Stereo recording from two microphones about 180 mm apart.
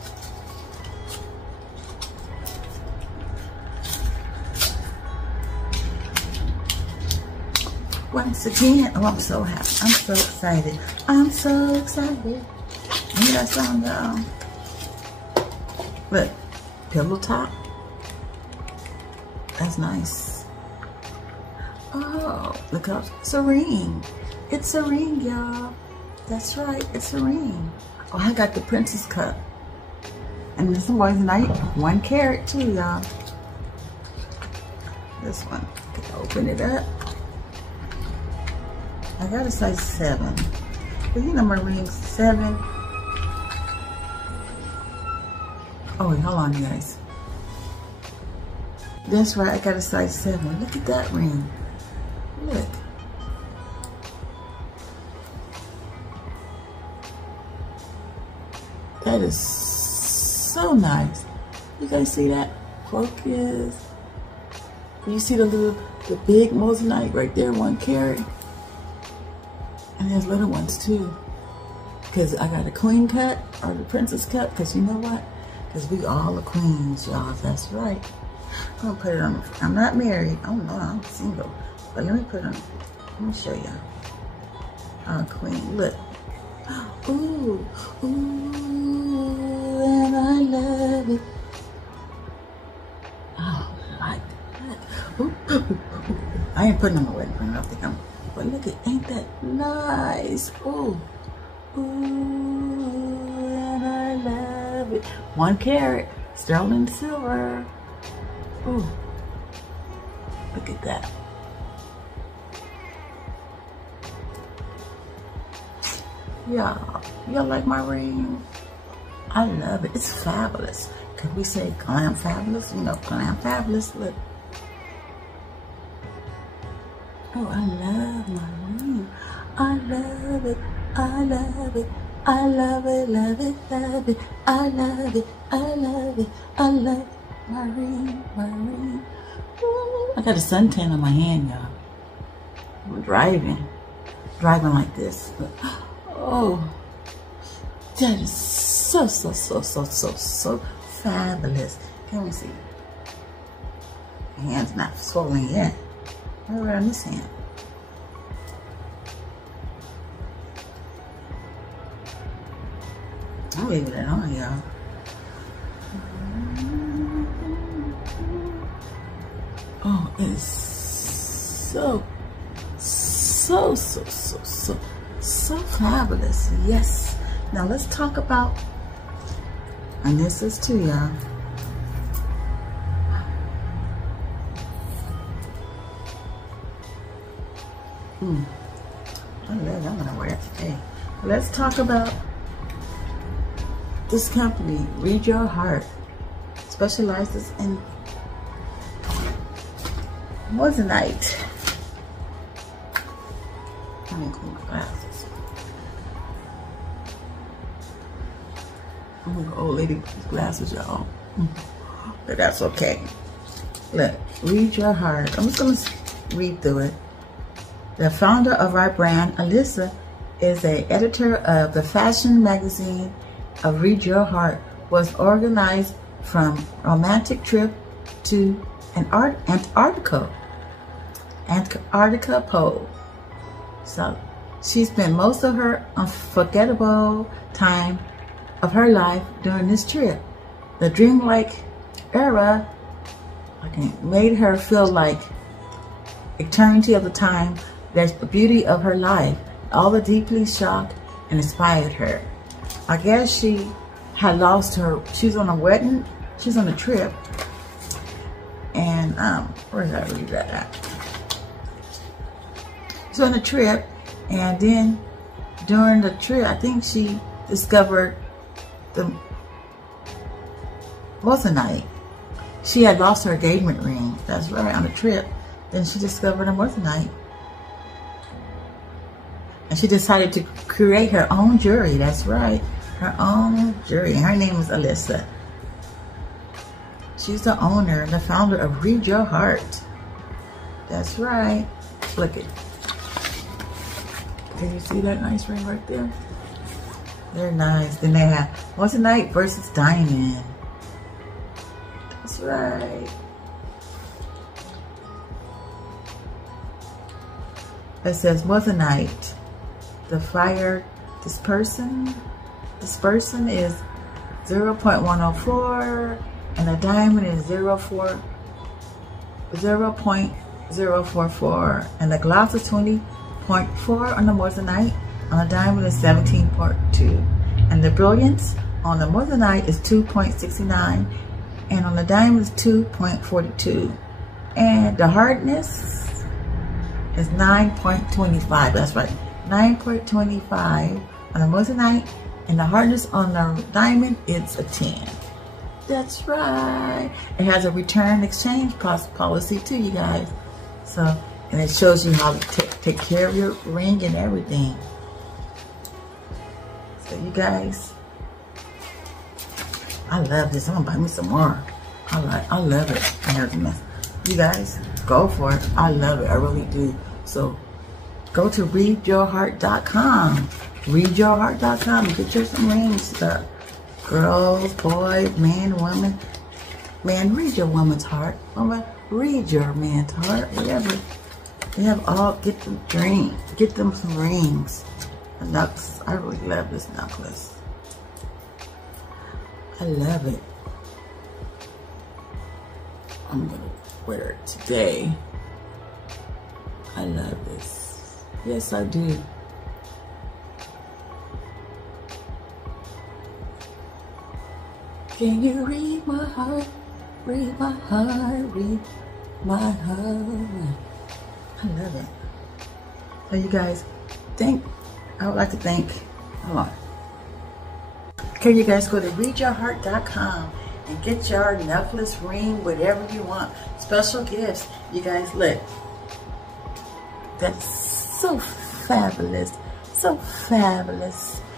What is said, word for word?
Once again, oh, I'm so happy. I'm so excited. I'm so excited. You hear that song, y'all? Look, pillow top. That's nice. Oh, look up. It's a ring. It's a ring, y'all. That's right. It's a ring. Oh, I got the princess cut. And this one was nice. One carat, too, y'all. This one. Open it up. I got a size seven. But you know my ring's seven. Oh wait, hold on you guys. That's right, I got a size seven. Look at that ring. Look. That is so nice. You guys see that? Focus. You see the little, the big moissanite right there, one carat. And there's little ones too. Because I got a queen cut or the princess cut. Because you know what? Because we all are queens, y'all. That's right. I'm going to put it on. I'm not married. Oh no, I'm single. But let me put it on. Let me show y'all. Our queen. Look. Ooh. Ooh. And I love it. Oh, I like that. Ooh, ooh, ooh. I ain't putting on my wedding ring. I don't think I'm. But look at, ain't that nice? Ooh. Ooh, and I love it. One carat, sterling silver. Ooh. Look at that. Y'all, y'all like my ring? I love it. It's fabulous. Could we say glam fabulous? You know, glam fabulous. Look. Oh, I love my ring. I love it. I love it. I love it. Love it. Love it. I love it. I love it. I love my ring. My ring. Ooh, I got a suntan on my hand, y'all. I'm driving. Driving like this. Oh, that is so, so, so, so, so, so fabulous. Can we see? My hand's not swollen yet. Right on this hand. I'll leave it on, y'all. Oh, it is so, so, so, so, so, so fabulous. Yes. Now let's talk about, and this is too, y'all. Hmm. I love it. I'm gonna wear it today. Let's talk about this company, Read Your Heart, specializes in moissanite. Let me clean my glasses. I'm an old lady with glasses, y'all. But that's okay. Look, Read Your Heart. I'm just gonna read through it. The founder of our brand, Alyssa, is an editor of the fashion magazine of Read Your Heart, was organized from romantic trip to an art Antarctica Antarctica pole. So she spent most of her unforgettable time of her life during this trip. The dreamlike era okay, made her feel like eternity of the time. That's the beauty of her life. All the deeply shocked and inspired her. I guess she had lost her, she was on a wedding, she was on a trip. And, um, where did I read that at? She was on a trip, and then during the trip, I think she discovered the, what's the night? She had lost her engagement ring. That's right, on a trip. Then she discovered on what's the night? And she decided to create her own jewelry. That's right, her own jewelry. And her name is Alyssa. She's the owner and the founder of Read Your Heart. That's right. Look it. Can you see that nice ring right there? They're nice. Then they have What's the Night versus Diamond. That's right. It says What's the Night? The fire dispersion. Dispersion is zero point one zero four, and the diamond is zero point zero four four, and the gloss is twenty point four on the moissanite. On the diamond is seventeen point two, and the brilliance on the moissanite is two point six nine, and on the diamond is two point four two, and the hardness is nine point two five. That's right, nine point two five on the moissanite, and the hardness on the diamond is a ten. That's right. It has a return exchange policy too, you guys. So, and it shows you how to take, take care of your ring and everything. So you guys, I love this. I'm gonna buy me some more. I like, I love it and everything else. You guys, go for it. I love it. I really do. So go to read your heart dot com. read your heart dot com and get you some ring stuff. Girls, boys, men, women. Man, read your woman's heart. Woman, read your man's heart. Whatever. They have all, get them drink. Get them some rings. A necklace. I really love this necklace. I love it. I'm gonna wear it today. I love this. Yes, I do. Can you read my heart? Read my heart, read my heart. I love it. So you guys, thank, I would like to thank, hold on. Okay, you guys go to read your heart dot com and get your necklace, ring, whatever you want. Special gifts. You guys, look. That's so fabulous. So fabulous.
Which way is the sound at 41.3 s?
15° left (ahead or behind).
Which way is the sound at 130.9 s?
10° left (ahead or behind).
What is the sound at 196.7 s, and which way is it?
A woman's voice, 20° left (ahead or behind).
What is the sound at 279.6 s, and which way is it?
A woman's voice, 15° left (ahead or behind).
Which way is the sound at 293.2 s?
25° left (ahead or behind).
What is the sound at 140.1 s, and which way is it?
A woman's voice, 25° left (ahead or behind).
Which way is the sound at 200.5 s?
10° left (ahead or behind).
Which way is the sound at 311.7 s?
5° left (ahead or behind).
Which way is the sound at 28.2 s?
20° left (ahead or behind).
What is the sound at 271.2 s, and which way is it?
A woman's voice, 20° left (ahead or behind).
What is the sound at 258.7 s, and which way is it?
Music, 15° left (ahead or behind).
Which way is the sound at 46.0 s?
15° left (ahead or behind).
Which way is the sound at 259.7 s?
10° left (ahead or behind).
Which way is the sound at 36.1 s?
5° left (ahead or behind).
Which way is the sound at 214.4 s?
5° left (ahead or behind).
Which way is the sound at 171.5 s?
25° left (ahead or behind).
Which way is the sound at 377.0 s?
15° left (ahead or behind).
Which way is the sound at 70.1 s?
15° left (ahead or behind).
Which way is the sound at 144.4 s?
15° left (ahead or behind).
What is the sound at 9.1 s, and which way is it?
Female singing, 15° left (ahead or behind).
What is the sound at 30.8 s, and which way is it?
A woman's voice, 10° left (ahead or behind).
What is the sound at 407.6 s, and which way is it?
Music, 25° left (ahead or behind).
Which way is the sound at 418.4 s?
10° left (ahead or behind).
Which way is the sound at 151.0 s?
15° left (ahead or behind).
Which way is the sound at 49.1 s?
20° left (ahead or behind).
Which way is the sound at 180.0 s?
15° left (ahead or behind).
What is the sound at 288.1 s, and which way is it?
Speech, 20° left (ahead or behind).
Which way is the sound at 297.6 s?
20° left (ahead or behind).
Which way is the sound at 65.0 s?
25° left (ahead or behind).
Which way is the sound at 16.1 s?
15° left (ahead or behind).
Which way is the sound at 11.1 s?
15° left (ahead or behind).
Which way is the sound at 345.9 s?
20° left (ahead or behind).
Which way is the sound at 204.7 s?
25° left (ahead or behind).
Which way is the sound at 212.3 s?
15° left (ahead or behind).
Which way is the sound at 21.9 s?
20° left (ahead or behind).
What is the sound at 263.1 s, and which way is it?
A man's voice, 15° left (ahead or behind).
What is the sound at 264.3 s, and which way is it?
A woman's voice, 15° left (ahead or behind).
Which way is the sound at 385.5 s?
15° left (ahead or behind).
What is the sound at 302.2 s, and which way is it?
Music, 15° left (ahead or behind).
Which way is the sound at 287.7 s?
20° left (ahead or behind).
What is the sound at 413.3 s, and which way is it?
Speech, 15° left (ahead or behind).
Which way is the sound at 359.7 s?
15° left (ahead or behind).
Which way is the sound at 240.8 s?
15° left (ahead or behind).